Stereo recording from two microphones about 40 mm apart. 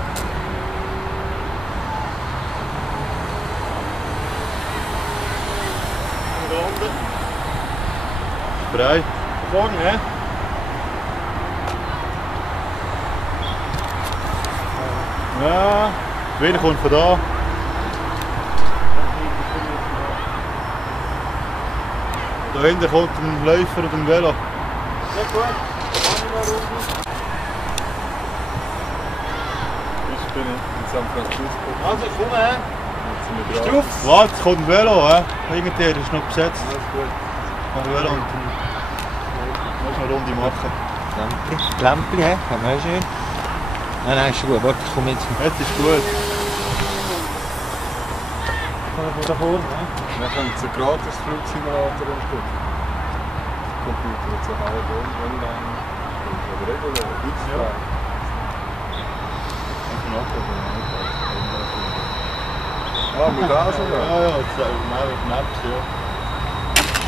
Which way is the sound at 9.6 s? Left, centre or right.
Right.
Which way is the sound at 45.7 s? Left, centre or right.
Centre.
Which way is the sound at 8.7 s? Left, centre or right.
Left.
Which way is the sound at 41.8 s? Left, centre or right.
Right.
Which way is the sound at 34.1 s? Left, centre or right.
Left.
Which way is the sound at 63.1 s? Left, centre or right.
Centre.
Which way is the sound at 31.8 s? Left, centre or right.
Right.